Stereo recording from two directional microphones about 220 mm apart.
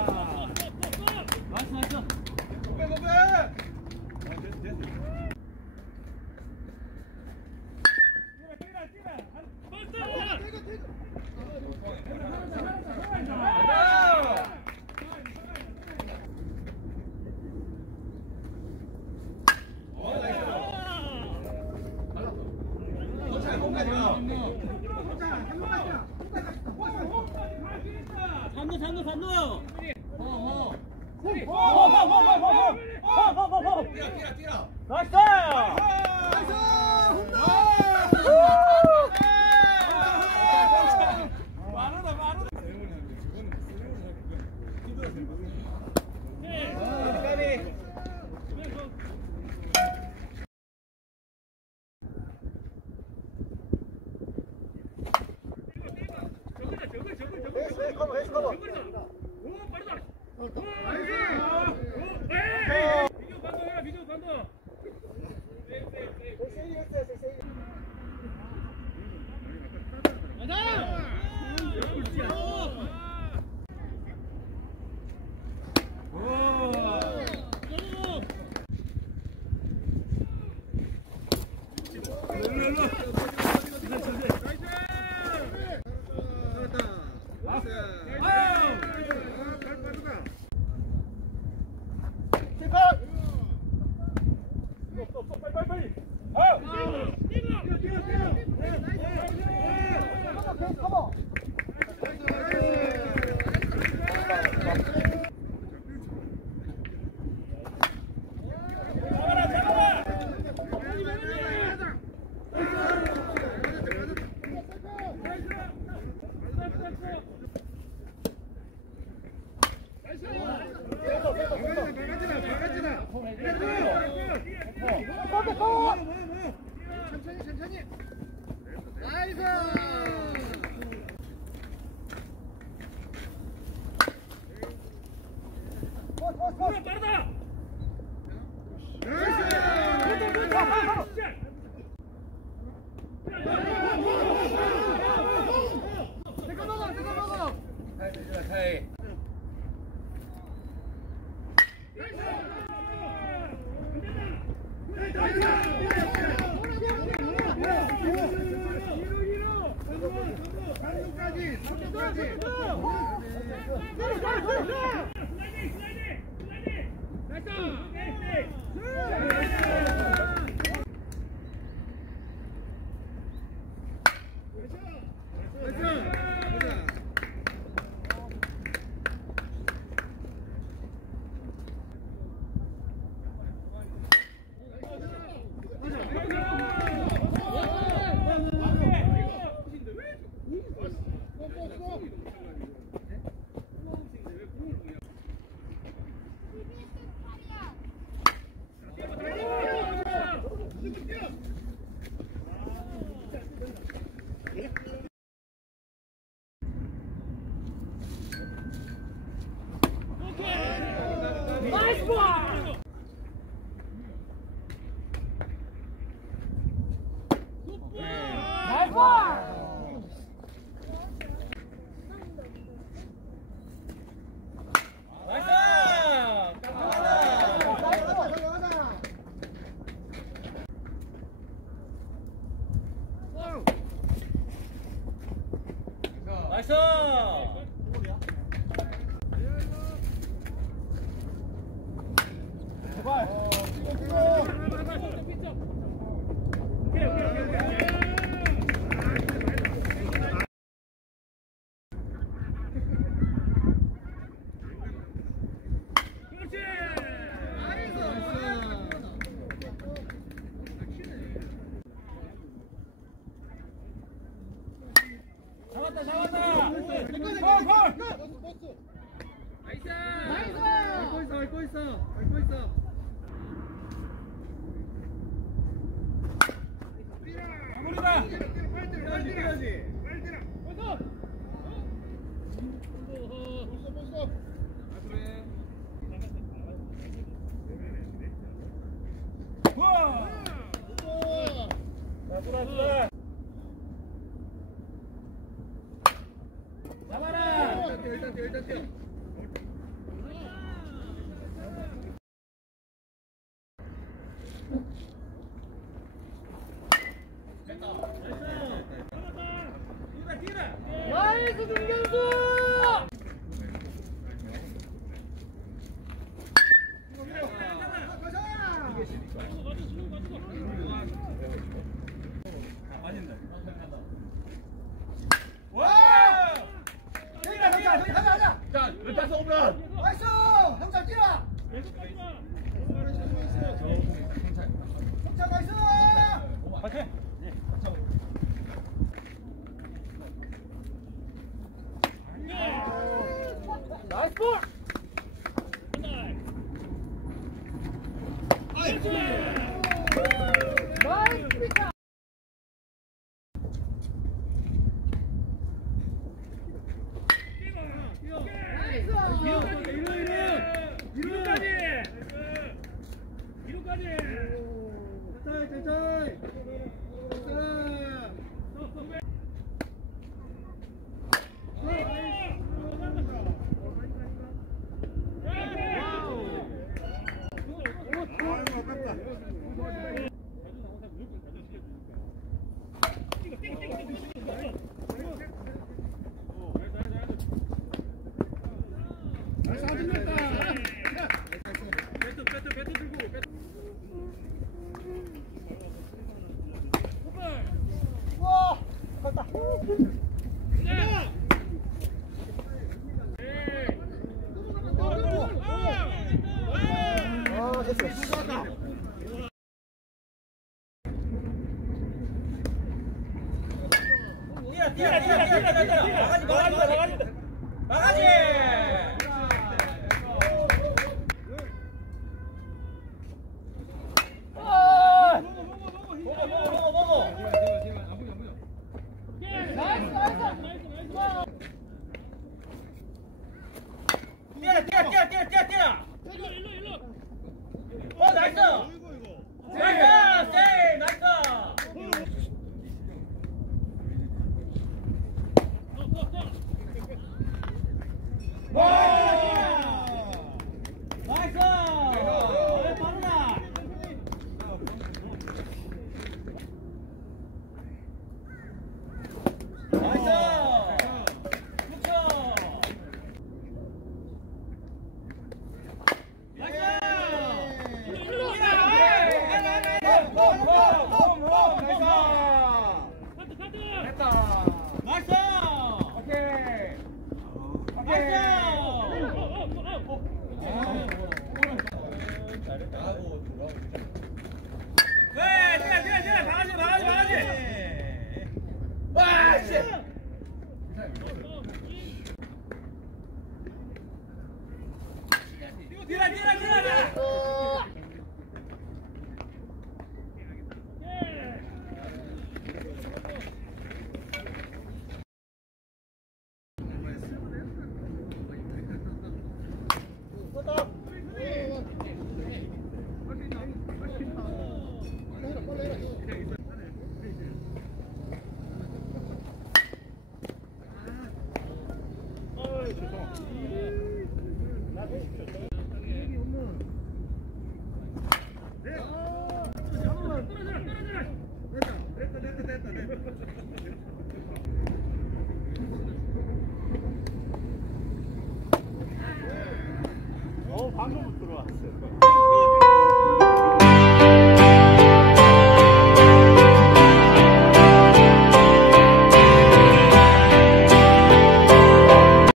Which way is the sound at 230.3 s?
45° right (ahead or behind).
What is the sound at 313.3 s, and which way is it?
Walk, 50° right (ahead or behind).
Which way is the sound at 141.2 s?
50° left (ahead or behind).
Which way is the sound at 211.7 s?
25° left (ahead or behind).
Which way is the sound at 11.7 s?
50° right (ahead or behind).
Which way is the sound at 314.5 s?
50° right (ahead or behind).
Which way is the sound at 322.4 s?
50° right (ahead or behind).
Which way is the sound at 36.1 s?
35° right (ahead or behind).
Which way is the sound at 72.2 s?
25° right (ahead or behind).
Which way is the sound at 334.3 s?
45° right (ahead or behind).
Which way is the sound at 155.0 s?
40° left (ahead or behind).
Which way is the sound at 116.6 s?
50° left (ahead or behind).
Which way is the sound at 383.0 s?
20° left (ahead or behind).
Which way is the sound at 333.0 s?
45° right (ahead or behind).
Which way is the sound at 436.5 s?
25° right (ahead or behind).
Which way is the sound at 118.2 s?
45° left (ahead or behind).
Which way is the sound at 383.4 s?
40° left (ahead or behind).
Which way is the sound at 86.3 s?
50° left (ahead or behind).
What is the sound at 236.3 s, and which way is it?
Speech, 50° right (ahead or behind).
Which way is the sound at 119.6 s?
20° left (ahead or behind).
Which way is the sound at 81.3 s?
20° left (ahead or behind).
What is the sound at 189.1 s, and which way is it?
Slam, 40° left (ahead or behind).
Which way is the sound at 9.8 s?
25° right (ahead or behind).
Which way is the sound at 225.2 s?
50° right (ahead or behind).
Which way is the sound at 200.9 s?
40° left (ahead or behind).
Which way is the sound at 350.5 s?
45° left (ahead or behind).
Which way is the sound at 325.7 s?
50° right (ahead or behind).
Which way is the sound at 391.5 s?
50° left (ahead or behind).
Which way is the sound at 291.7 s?
40° right (ahead or behind).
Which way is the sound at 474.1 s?
45° right (ahead or behind).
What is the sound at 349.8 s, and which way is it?
Crowd, 40° right (ahead or behind).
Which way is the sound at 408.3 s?
5° left (ahead or behind).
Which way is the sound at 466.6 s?
40° right (ahead or behind).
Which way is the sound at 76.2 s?
40° right (ahead or behind).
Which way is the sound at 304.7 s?
50° left (ahead or behind).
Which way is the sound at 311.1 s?
30° left (ahead or behind).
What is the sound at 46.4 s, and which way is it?
Vehicle, 25° right (ahead or behind).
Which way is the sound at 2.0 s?
45° right (ahead or behind).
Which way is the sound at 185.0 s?
40° left (ahead or behind).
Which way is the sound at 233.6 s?
30° left (ahead or behind).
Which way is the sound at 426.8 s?
50° right (ahead or behind).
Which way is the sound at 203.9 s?
50° left (ahead or behind).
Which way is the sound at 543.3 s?
Centre (ahead or behind).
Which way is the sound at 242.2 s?
15° left (ahead or behind).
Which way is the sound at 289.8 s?
45° right (ahead or behind).